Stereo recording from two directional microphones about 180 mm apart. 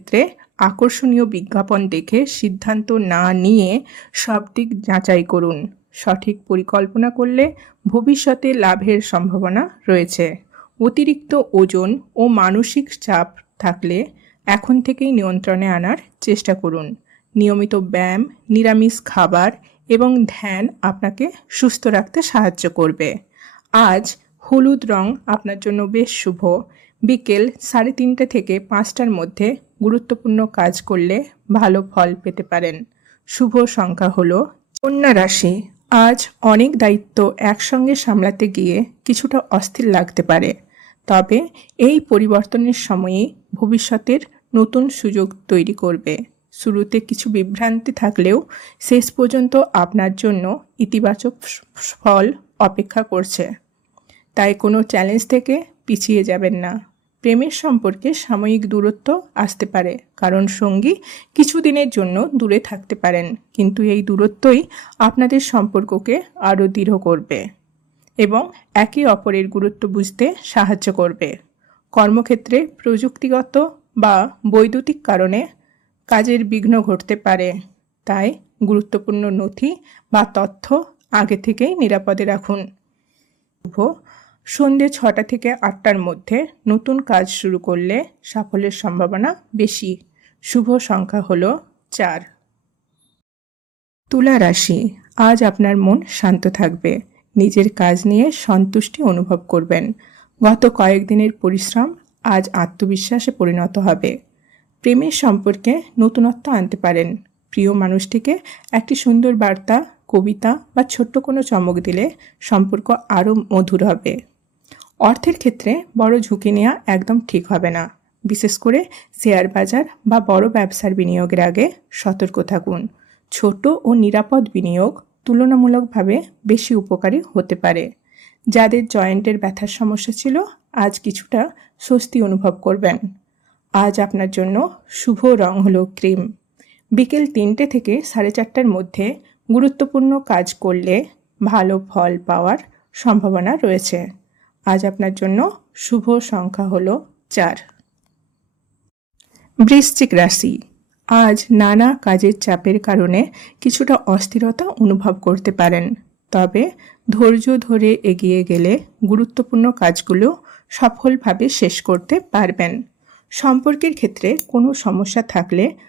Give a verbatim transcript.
ক্ষেত্রে আকর্ষণীয় বিজ্ঞাপন দেখে সিদ্ধান্ত না নিয়ে সব দিক যাচাই করুন। সঠিক পরিকল্পনা করলে ভবিষ্যতে লাভের সম্ভাবনা রয়েছে। অতিরিক্ত ওজন ও মানসিক চাপ থাকলে এখন থেকেই নিয়ন্ত্রণে আনার চেষ্টা করুন। নিয়মিত ব্যায়াম, নিরামিষ খাবার এবং ধ্যান আপনাকে সুস্থ রাখতে সাহায্য করবে। আজ হলুদ রং আপনার জন্য বেশ শুভ। বিকেল সাড়ে তিনটে থেকে পাঁচটার মধ্যে গুরুত্বপূর্ণ কাজ করলে ভালো ফল পেতে পারেন। শুভ সংখ্যা হলো কন্যা রাশি। আজ অনেক দায়িত্ব একসঙ্গে সামলাতে গিয়ে কিছুটা অস্থির লাগতে পারে, তবে এই পরিবর্তনের সময়ে ভবিষ্যতের নতুন সুযোগ তৈরি করবে। শুরুতে কিছু বিভ্রান্তি থাকলেও শেষ পর্যন্ত আপনার জন্য ইতিবাচক ফল অপেক্ষা করছে, তাই কোনো চ্যালেঞ্জ থেকে পিছিয়ে যাবেন না। প্রেমের সম্পর্কে সাময়িক দূরত্ব আসতে পারে, কারণ সঙ্গী কিছুদিনের জন্য দূরে থাকতে পারেন, কিন্তু এই দূরত্বই আপনাদের সম্পর্ককে আরও দৃঢ় করবে এবং একে অপরের গুরুত্ব বুঝতে সাহায্য করবে। কর্মক্ষেত্রে প্রযুক্তিগত বা বৈদ্যুতিক কারণে কাজের বিঘ্ন ঘটতে পারে, তাই গুরুত্বপূর্ণ নথি বা তথ্য আগে থেকেই নিরাপদে রাখুন। শুভ সন্ধ্যে ছটা থেকে আটটার মধ্যে নতুন কাজ শুরু করলে সাফল্যের সম্ভাবনা বেশি। শুভ সংখ্যা হলো চার। তুলা রাশি। আজ আপনার মন শান্ত থাকবে, নিজের কাজ নিয়ে সন্তুষ্টি অনুভব করবেন। গত কয়েকদিনের পরিশ্রম আজ আত্মবিশ্বাসে পরিণত হবে। প্রেমের সম্পর্কে নতুনত্ব আনতে পারেন। প্রিয় মানুষটিকে একটি সুন্দর বার্তা, কবিতা বা ছোট্ট কোনো চমক দিলে সম্পর্ক আরও মধুর হবে। অর্থের ক্ষেত্রে বড় ঝুঁকি নেওয়া একদম ঠিক হবে না, বিশেষ করে শেয়ার বাজার বা বড় ব্যবসার বিনিয়োগের আগে সতর্ক থাকুন। ছোট ও নিরাপদ বিনিয়োগ তুলনামূলকভাবে বেশি উপকারী হতে পারে। যাদের জয়েন্টের ব্যথার সমস্যা ছিল, আজ কিছুটা স্বস্তি অনুভব করবেন। আজ আপনার জন্য শুভ রং হলো ক্রিম। বিকেল তিনটে থেকে সাড়ে চারটার মধ্যে গুরুত্বপূর্ণ কাজ করলে ভালো ফল পাওয়ার সম্ভাবনা রয়েছে। আজ আপনার জন্য শুভ সংখ্যা হলো চার। বৃশ্চিক রাশি। আজ নানা কাজের চাপের কারণে কিছুটা অস্থিরতা অনুভব করতে পারেন, তবে ধৈর্য ধরে এগিয়ে গেলে গুরুত্বপূর্ণ কাজগুলো সফলভাবে শেষ করতে পারবেন। সম্পর্কের ক্ষেত্রে কোনো সমস্যা থাকলে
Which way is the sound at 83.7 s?
55° right (ahead or behind).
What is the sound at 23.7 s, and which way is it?
A woman's voice, 50° right (ahead or behind).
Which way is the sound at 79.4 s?
50° right (ahead or behind).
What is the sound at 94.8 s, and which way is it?
Speech, 45° right (ahead or behind).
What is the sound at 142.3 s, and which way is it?
Speech, 45° right (ahead or behind).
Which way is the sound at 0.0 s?
55° right (ahead or behind).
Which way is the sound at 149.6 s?
45° right (ahead or behind).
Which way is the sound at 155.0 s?
45° right (ahead or behind).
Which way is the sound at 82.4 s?
35° right (ahead or behind).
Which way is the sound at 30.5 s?
50° right (ahead or behind).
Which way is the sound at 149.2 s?
30° right (ahead or behind).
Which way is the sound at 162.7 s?
35° right (ahead or behind).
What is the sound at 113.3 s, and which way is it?
Speech, 30° right (ahead or behind).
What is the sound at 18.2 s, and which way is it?
A woman's voice, 45° right (ahead or behind).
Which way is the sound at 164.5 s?
25° right (ahead or behind).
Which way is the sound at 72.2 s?
45° right (ahead or behind).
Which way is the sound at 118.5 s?
45° right (ahead or behind).